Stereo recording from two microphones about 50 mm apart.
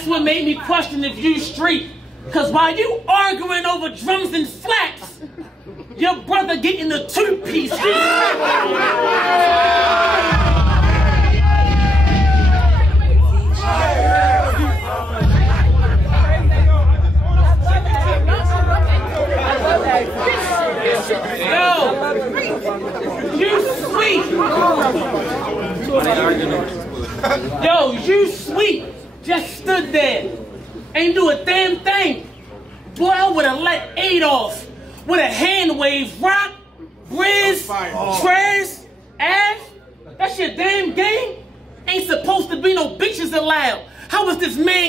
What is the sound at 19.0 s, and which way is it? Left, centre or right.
Chatter, centre.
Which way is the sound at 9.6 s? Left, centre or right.
Centre.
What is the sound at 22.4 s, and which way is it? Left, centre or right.
Chatter, left.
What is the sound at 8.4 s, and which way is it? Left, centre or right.
Speech, centre.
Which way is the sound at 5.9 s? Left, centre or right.
Centre.